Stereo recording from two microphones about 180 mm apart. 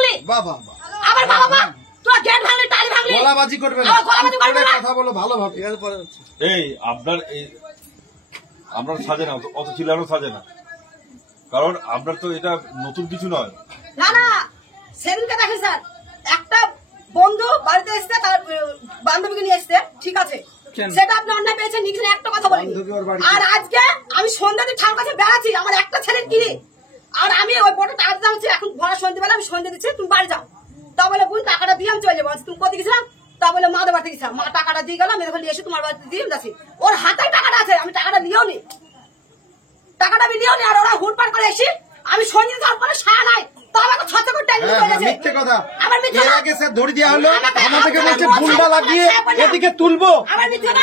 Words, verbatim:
বাবা আবার বাবা মা তোরা গেট ভাঙলি টালি ভাঙলি গলাবাজি করবে না গলাবাজি করবে কথা বলো ভালোভাবে ঠিক আছে পরে এই আপনার এই আপনার সাজে না অত চিল্লানো সাজে না কারণ আপনার তো এটা নতুন কিছু নয় না না সেদিনকে দেখেন স্যার একটা বন্ধু বাড়িতে এসেছে তার বান্ধবীকে নিয়ে এসেছে ঠিক আছে সেটা আপনি অন্যায় পেয়েছেন নিখানে একটা কথা বলেন আর আজকে আমি সন্ধ্যাতে ঠাকুর কাছে বেড়াচ্ছি আমার একটা ছেলে কি আর আমি ওই বড় টাকা দিচ্ছি এখন ভরা সন্ধ্যাবেলা আমি সন্ধ্যা দিচ্ছি তুমি বাড়ি যাও তা বলে বোন টাকাটা দিয়ে আমি চলে যাবো তুমি কোথায় গেছিলাম তা বলে মা বাড়িতে গেছিলাম মা টাকাটা দিয়ে গেলাম এরকম নিয়ে এসে তোমার বাড়িতে দিয়ে যাচ্ছি ওর হাতে টাকাটা আছে আমি টাকাটা নিয়েও নি টাকাটা আমি নিয়েও নি আর ওরা হুটপাট করে এসে আমি সন্ধ্যা যাওয়ার পরে সারা নাই আমার মিথ্যে ধরে দেওয়া হলো আমাদেরকে বলছে বুলবা লাগিয়ে এদিকে তুলবো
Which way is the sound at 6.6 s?
40° right (ahead or behind).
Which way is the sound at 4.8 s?
60° left (ahead or behind).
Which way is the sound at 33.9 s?
10° left (ahead or behind).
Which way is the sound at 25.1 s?
10° left (ahead or behind).